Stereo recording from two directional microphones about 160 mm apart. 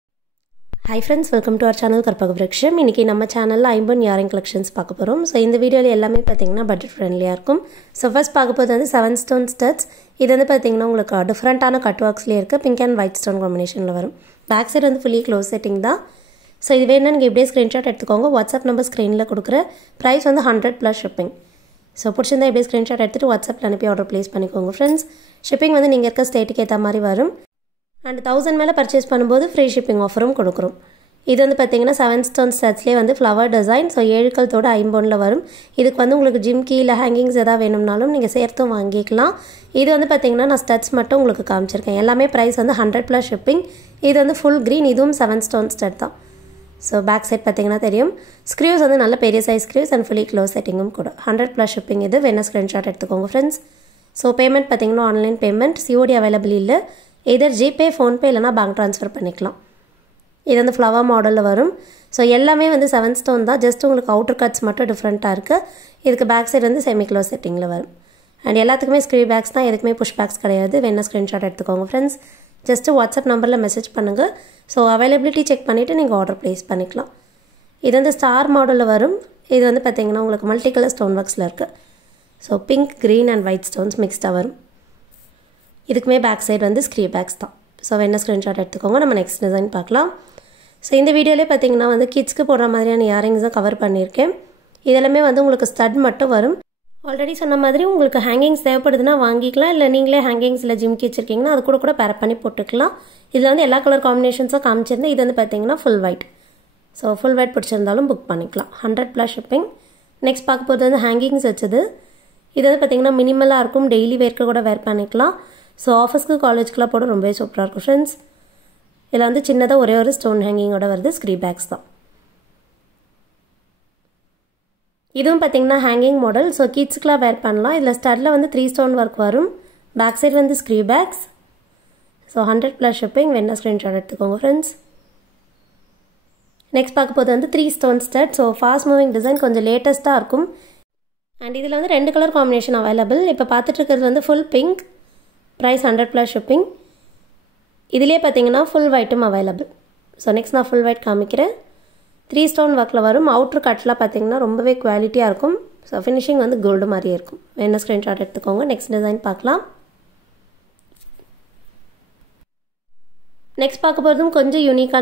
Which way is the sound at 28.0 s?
35° right (ahead or behind).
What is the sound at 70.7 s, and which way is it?
A woman's voice, 30° right (ahead or behind).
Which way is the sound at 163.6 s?
30° right (ahead or behind).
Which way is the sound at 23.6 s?
25° right (ahead or behind).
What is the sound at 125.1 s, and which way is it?
A woman's voice, 30° right (ahead or behind).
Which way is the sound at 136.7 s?
30° right (ahead or behind).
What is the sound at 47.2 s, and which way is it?
A woman's voice, 20° right (ahead or behind).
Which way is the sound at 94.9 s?
30° right (ahead or behind).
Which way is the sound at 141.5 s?
35° right (ahead or behind).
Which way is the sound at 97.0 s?
40° right (ahead or behind).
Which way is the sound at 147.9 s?
35° right (ahead or behind).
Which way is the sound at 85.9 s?
35° right (ahead or behind).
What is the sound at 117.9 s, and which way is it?
A woman's voice, 30° right (ahead or behind).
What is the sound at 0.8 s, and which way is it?
A woman's voice, 40° right (ahead or behind).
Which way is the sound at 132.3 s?
30° right (ahead or behind).